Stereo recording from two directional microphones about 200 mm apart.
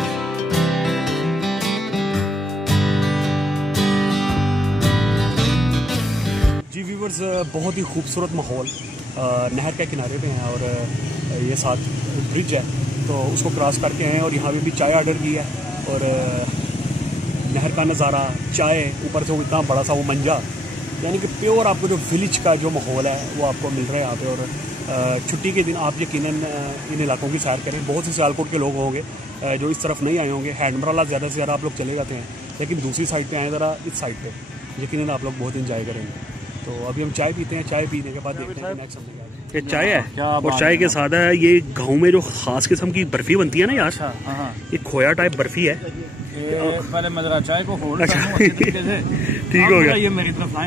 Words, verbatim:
जी viewers, बहुत ही खूबसूरत माहौल नहर के किनारे पे हैं और ये साथ ब्रिज है तो उसको क्रॉस करके आए हैं और यहाँ पे भी चाय ऑर्डर की है और नहर का नज़ारा, चाय, ऊपर से वो इतना बड़ा सा वो मंजा, यानी कि प्योर आपको जो विलेज का जो माहौल है वो आपको मिल रहा है यहाँ पे। और छुट्टी के दिन आप यकीनन इन इलाकों की सैर करें। बहुत से सियालकोट के लोग होंगे जो इस तरफ नहीं आए होंगे। हैंडमराला ज़्यादा से ज़्यादा आप लोग चले जाते हैं, लेकिन दूसरी साइड पे आए ज़रा इस साइड पे, यकीनन आप लोग बहुत इंजॉय करेंगे। तो अभी हम चाय पीते हैं, चाय पीने के बाद देखते हैं नेक्स्ट हमने क्या। ये चाय है और चाय के साथ है ये गाँव में जो खास किस्म की बर्फी बनती है ना यार, ये खोया टाइप बर्फी है। पहले मदरा चाय को होल्ड करना अच्छे तरीके से, ठीक हो गया। ये मेरी तरफ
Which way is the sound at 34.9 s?
35° right (ahead or behind).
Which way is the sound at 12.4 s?
30° right (ahead or behind).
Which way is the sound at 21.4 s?
30° right (ahead or behind).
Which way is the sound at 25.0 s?
35° right (ahead or behind).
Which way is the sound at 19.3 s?
25° right (ahead or behind).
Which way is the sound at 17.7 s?
35° right (ahead or behind).